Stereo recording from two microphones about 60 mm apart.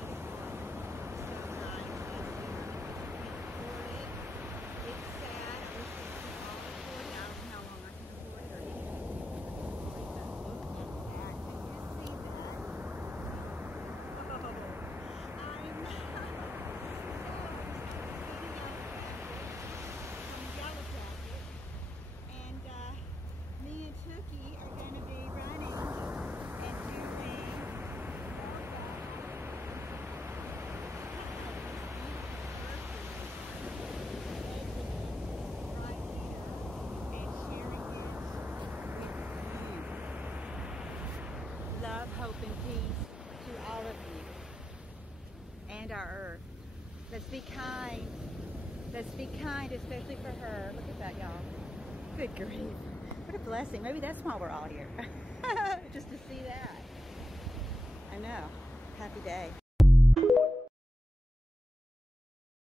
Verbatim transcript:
Tookie are going to be running and doing yoga. Right here and sharing it with you. Love, hope, and peace to all of you and our earth. Let's be kind. Let's be kind, especially for her. Look at that, y'all. Good grief. What a blessing. Maybe that's why we're all here. Just to see that. I know. Happy day.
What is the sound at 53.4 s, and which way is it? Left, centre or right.
A woman's voice, centre.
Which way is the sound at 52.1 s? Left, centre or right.
Right.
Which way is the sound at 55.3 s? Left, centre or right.
Centre.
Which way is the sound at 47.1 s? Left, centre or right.
Centre.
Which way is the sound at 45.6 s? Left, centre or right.
Centre.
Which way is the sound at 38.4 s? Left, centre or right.
Right.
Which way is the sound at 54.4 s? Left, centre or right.
Centre.